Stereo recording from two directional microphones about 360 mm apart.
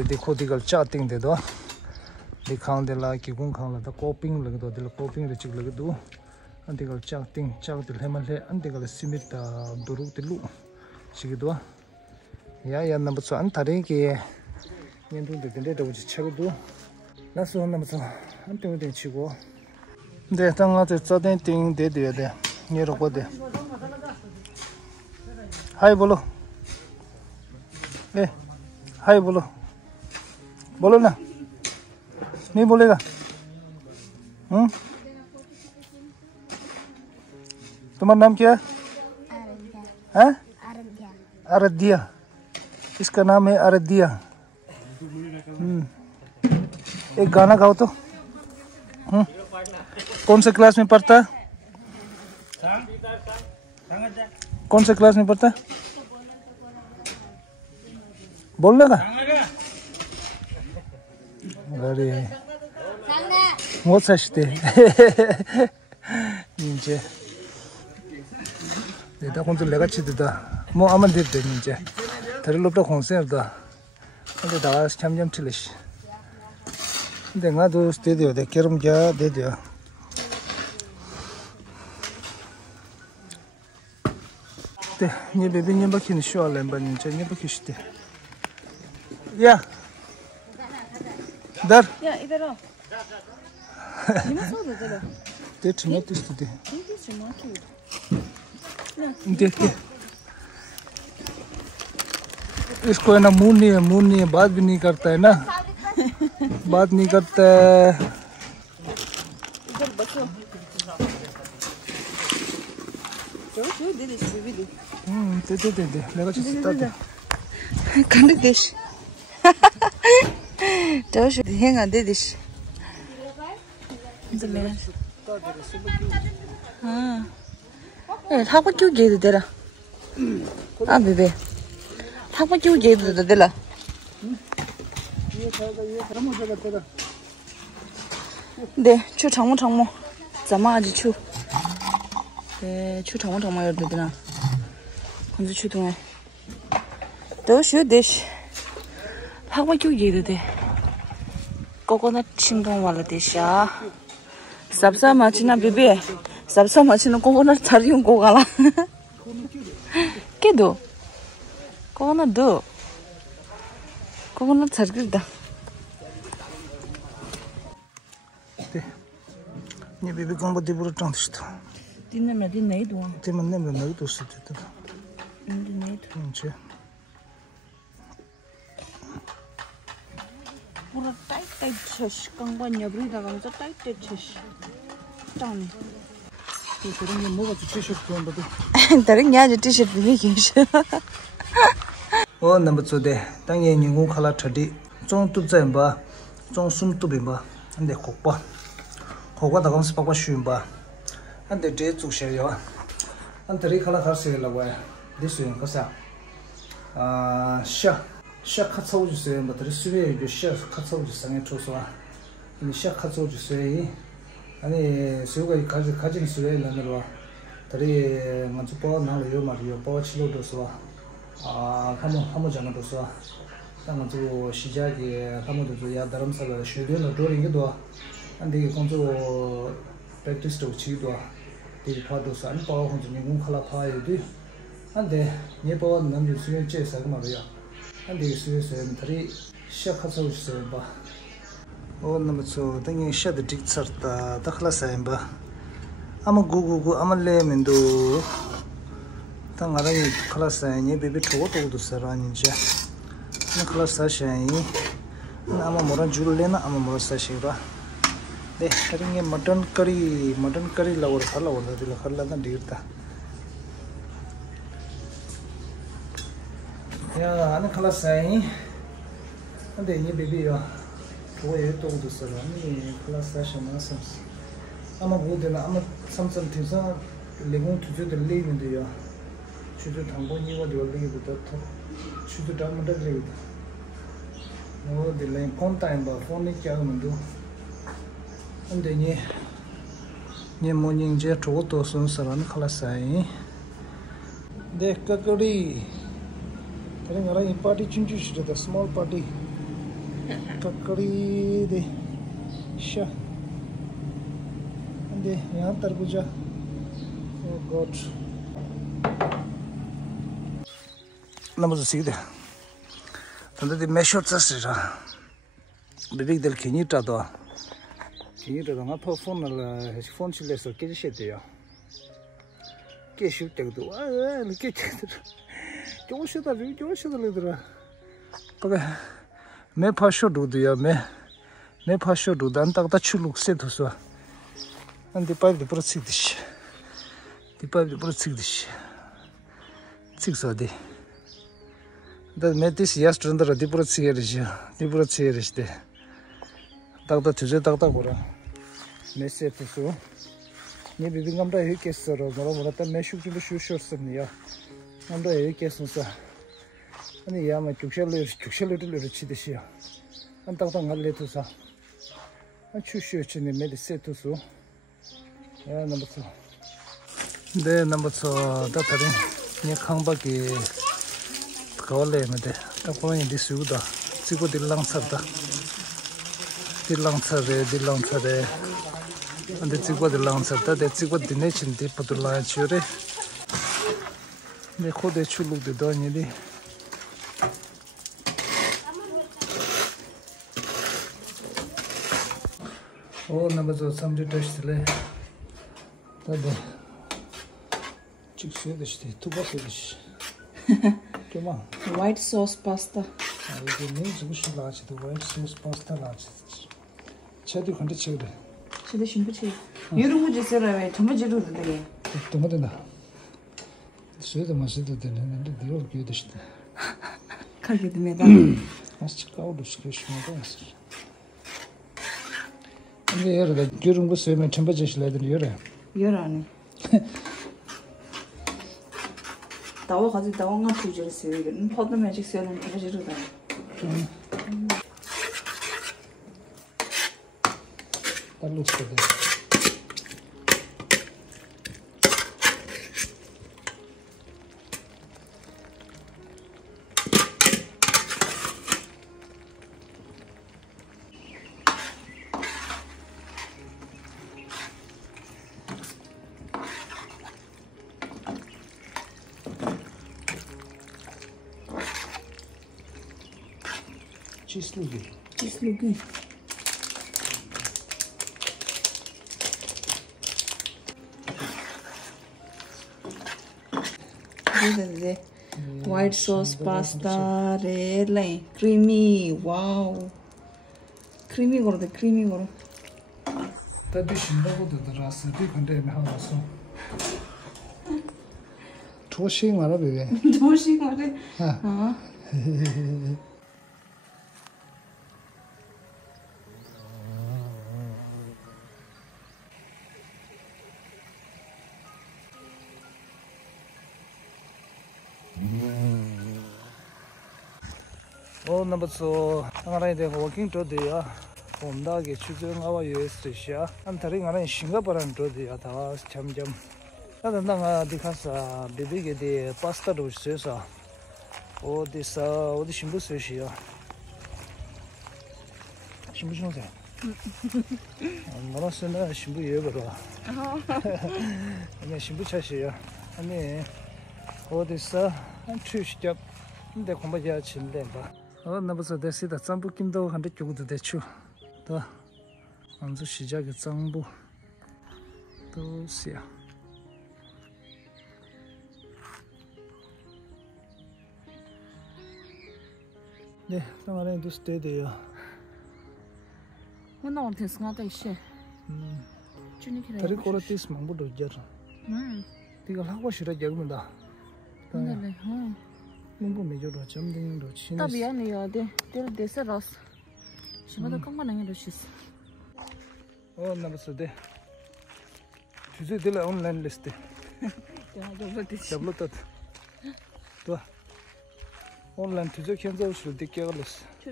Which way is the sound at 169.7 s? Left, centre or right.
Centre.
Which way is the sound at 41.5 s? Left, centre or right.
Centre.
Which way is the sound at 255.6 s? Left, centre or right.
Centre.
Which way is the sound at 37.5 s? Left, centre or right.
Centre.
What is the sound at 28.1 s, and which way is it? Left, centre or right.
Speech, centre.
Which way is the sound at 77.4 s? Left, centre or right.
Centre.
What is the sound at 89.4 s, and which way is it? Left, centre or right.
Speech, centre.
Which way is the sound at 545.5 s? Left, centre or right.
Centre.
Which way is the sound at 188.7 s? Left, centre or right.
Centre.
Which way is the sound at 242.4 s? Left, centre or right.
Centre.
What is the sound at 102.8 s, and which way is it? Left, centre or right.
Speech, centre.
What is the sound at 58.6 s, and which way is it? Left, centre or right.
A man's voice, centre.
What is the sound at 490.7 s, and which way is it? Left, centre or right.
A woman's voice, centre.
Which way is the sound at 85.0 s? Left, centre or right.
Centre.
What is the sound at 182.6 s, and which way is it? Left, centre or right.
Speech, centre.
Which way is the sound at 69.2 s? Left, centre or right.
Centre.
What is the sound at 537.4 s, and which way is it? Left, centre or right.
Speech, centre.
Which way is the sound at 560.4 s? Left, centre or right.
Centre.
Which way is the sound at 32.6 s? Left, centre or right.
Centre.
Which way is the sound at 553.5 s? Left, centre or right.
Centre.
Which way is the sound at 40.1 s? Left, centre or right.
Centre.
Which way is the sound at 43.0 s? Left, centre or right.
Centre.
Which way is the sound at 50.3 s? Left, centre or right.
Centre.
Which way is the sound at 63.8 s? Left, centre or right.
Centre.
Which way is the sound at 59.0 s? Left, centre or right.
Left.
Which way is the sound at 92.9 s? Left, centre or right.
Right.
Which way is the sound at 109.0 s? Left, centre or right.
Centre.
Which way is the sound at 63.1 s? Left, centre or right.
Left.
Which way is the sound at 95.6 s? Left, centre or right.
Centre.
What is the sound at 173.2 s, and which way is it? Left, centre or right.
Speech, centre.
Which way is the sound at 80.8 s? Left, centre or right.
Centre.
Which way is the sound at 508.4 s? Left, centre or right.
Centre.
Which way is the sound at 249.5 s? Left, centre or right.
Centre.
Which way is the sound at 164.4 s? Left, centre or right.
Centre.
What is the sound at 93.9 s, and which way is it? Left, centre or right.
Speech, centre.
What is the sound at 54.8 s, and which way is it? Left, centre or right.
Speech, centre.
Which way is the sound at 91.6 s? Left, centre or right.
Centre.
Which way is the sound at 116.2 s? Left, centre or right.
Centre.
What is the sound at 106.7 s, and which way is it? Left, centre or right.
Speech, centre.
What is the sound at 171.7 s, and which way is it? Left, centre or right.
Speech, centre.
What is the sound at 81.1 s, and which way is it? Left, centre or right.
Snort, centre.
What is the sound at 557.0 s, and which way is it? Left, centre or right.
Speech, centre.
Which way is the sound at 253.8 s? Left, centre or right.
Centre.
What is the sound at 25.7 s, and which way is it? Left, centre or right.
Speech, centre.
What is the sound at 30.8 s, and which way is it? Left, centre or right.
Speech, centre.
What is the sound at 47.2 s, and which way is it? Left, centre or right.
Speech, centre.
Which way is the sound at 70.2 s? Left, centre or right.
Centre.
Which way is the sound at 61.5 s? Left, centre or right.
Centre.